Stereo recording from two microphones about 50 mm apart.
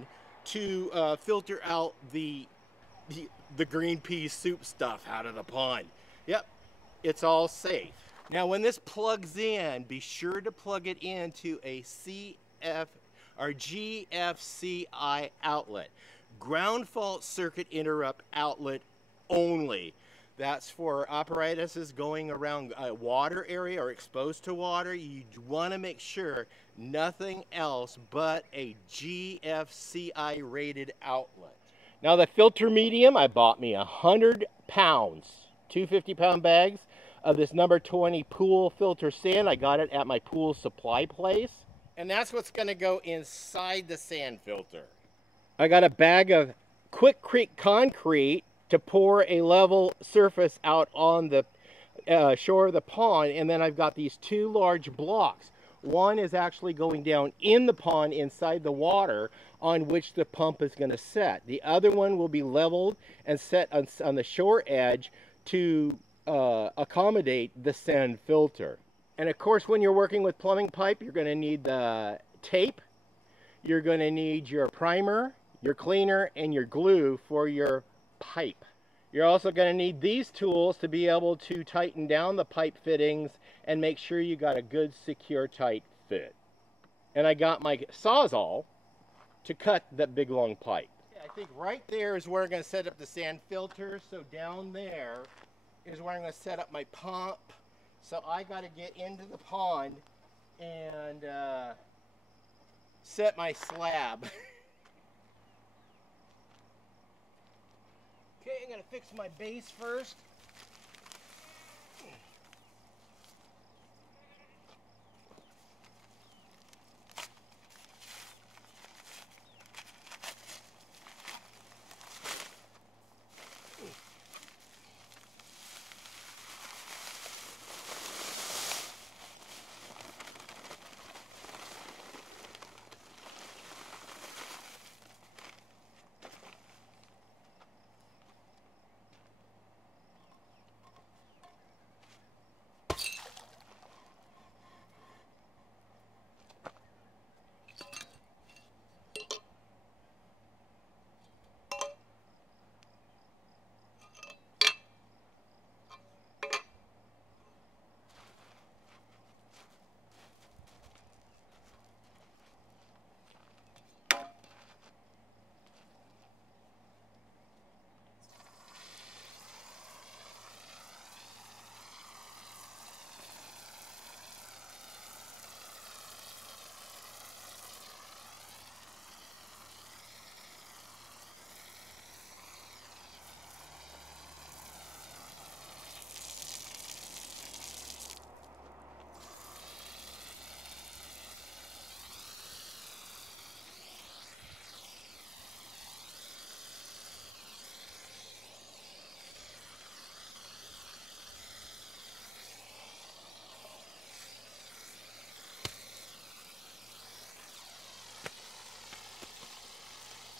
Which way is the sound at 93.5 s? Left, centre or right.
Centre.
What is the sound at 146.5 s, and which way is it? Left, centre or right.
Whip, centre.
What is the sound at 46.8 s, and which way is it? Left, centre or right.
Speech, right.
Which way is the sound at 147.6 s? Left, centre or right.
Centre.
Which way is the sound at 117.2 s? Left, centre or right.
Centre.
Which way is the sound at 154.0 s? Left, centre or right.
Centre.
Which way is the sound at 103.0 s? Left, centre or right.
Centre.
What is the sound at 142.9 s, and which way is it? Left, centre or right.
Glass, centre.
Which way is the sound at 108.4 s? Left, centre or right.
Centre.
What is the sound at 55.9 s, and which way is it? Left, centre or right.
Speech, right.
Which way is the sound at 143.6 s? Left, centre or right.
Centre.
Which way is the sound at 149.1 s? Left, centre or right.
Centre.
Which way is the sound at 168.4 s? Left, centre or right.
Centre.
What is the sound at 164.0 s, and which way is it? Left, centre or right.
Chop, right.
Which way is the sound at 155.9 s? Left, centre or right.
Centre.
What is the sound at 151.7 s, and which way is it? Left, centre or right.
Clink, centre.